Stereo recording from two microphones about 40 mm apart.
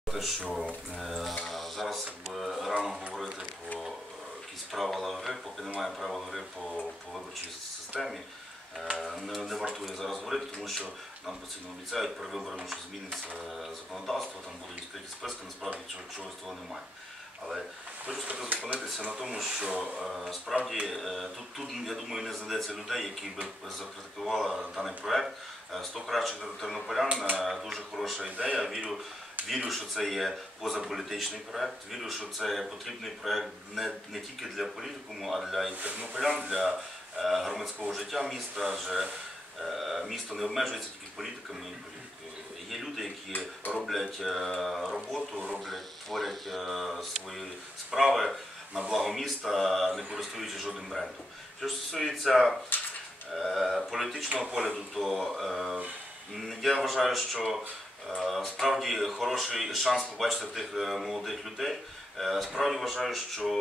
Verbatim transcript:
Те, що е, зараз якби, рано говорити про якісь правила гри, поки немає правил гри по, по виборчій системі, е, не, не вартує зараз говорити, тому що нам постійно обіцяють перед виборами, що зміниться законодавство, там будуть відкриті списки, насправді чогось того немає. Але хочу сказати, зупинитися на тому, що е, справді е, тут, тут, я думаю, не знайдеться людей, які б закритикували даний проєкт. сто кращих тернополян е, – дуже хороша ідея. Вірю, вірю, що це є позаполітичний проєкт, вірю, що це потрібний проєкт не, не тільки для політикуму, а для і тернополян, для е, громадського життя міста. Адже е, місто не обмежується тільки політиками і політикою. Є люди, які роблять е, роботу, роблять, творять е, свої справи на благо міста, не користуючись жодним брендом. Що стосується е, політичного погляду, то е, я вважаю, що е, справді хороший шанс побачити тих молодих людей. Е, справді вважаю, що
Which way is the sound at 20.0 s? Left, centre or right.
Centre.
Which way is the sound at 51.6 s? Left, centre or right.
Centre.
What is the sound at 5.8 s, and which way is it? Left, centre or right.
Speech, centre.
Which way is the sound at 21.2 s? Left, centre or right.
Centre.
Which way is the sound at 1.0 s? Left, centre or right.
Centre.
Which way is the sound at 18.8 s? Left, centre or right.
Centre.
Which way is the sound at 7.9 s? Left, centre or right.
Centre.